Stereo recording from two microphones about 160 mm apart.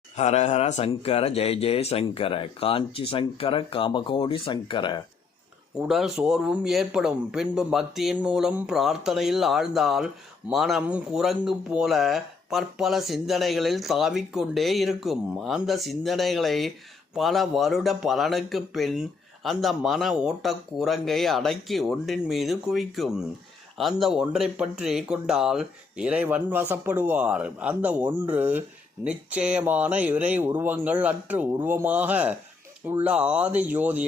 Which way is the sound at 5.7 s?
5° right (ahead or behind).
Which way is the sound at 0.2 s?
45° left (ahead or behind).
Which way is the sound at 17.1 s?
Centre (ahead or behind).